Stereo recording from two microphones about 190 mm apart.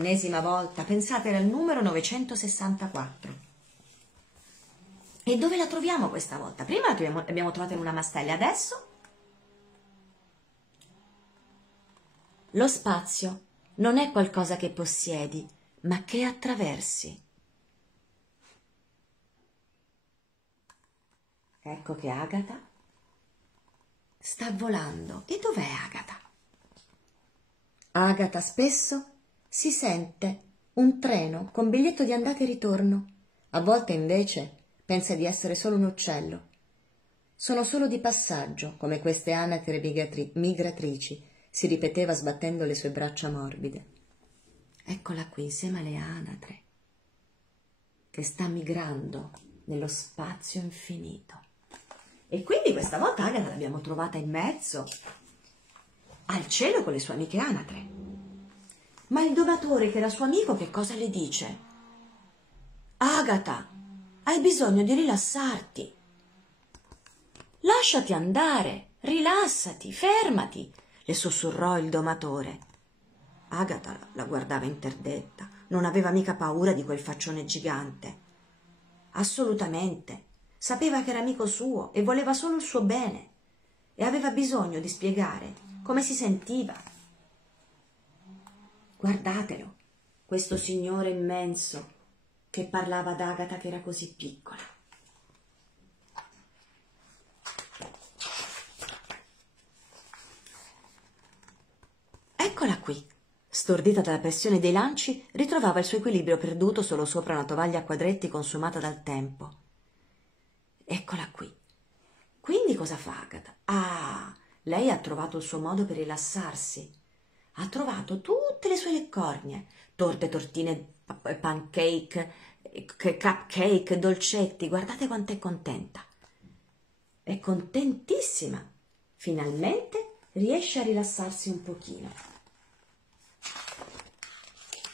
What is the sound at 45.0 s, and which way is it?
Speech, centre (ahead or behind).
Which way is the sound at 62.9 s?
Centre (ahead or behind).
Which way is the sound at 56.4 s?
Centre (ahead or behind).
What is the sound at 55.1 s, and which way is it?
Speech, 35° left (ahead or behind).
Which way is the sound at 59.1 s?
Centre (ahead or behind).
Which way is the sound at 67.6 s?
Centre (ahead or behind).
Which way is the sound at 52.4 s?
Centre (ahead or behind).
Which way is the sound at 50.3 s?
5° right (ahead or behind).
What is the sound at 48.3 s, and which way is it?
A woman's voice, 5° left (ahead or behind).